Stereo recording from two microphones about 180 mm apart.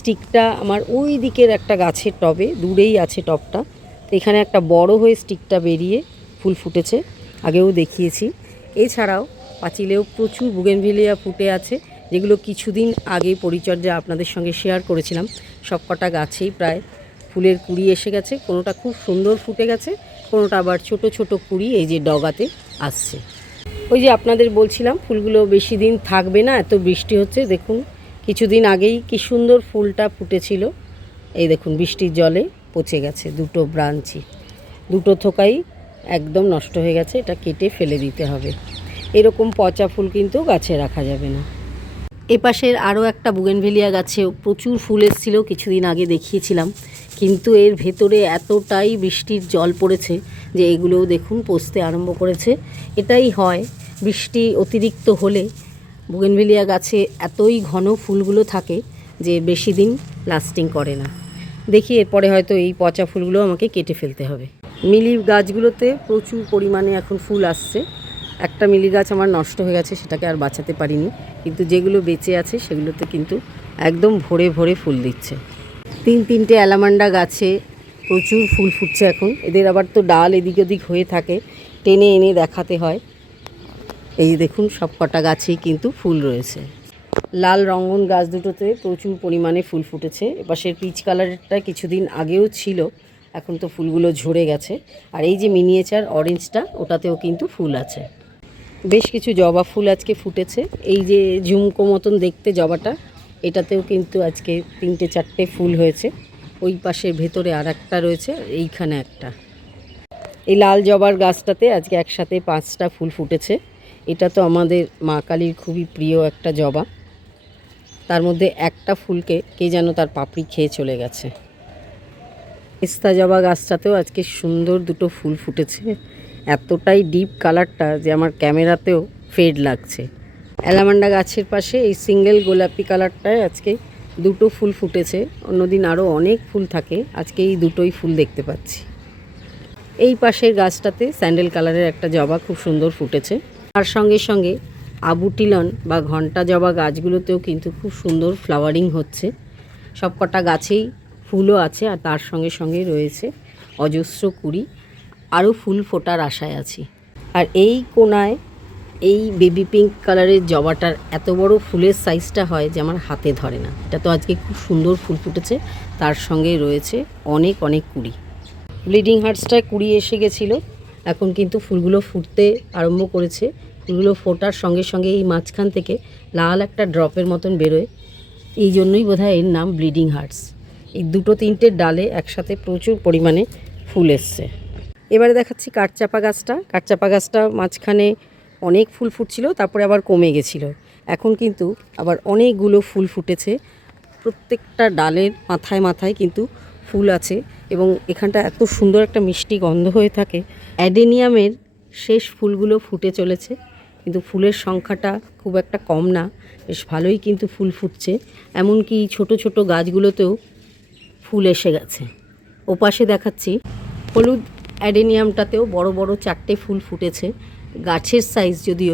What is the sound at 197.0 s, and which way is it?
Speech, centre (ahead or behind).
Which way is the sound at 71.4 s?
5° right (ahead or behind).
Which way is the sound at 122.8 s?
5° right (ahead or behind).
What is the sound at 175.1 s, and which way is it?
A woman's voice, centre (ahead or behind).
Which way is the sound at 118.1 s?
5° left (ahead or behind).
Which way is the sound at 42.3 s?
Centre (ahead or behind).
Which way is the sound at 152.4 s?
5° right (ahead or behind).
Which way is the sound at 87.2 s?
5° left (ahead or behind).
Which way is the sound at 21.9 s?
Centre (ahead or behind).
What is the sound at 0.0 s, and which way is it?
Speech, centre (ahead or behind).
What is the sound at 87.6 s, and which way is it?
Speech, 10° left (ahead or behind).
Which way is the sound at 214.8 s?
5° right (ahead or behind).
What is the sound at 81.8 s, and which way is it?
Speech, 30° right (ahead or behind).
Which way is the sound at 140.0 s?
5° right (ahead or behind).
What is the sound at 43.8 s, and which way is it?
Speech, centre (ahead or behind).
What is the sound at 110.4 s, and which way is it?
A woman's voice, 5° left (ahead or behind).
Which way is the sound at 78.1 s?
20° right (ahead or behind).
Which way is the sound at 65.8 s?
10° right (ahead or behind).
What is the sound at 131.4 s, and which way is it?
A woman's voice, centre (ahead or behind).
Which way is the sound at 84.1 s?
15° right (ahead or behind).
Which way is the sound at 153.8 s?
5° right (ahead or behind).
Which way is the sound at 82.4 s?
Centre (ahead or behind).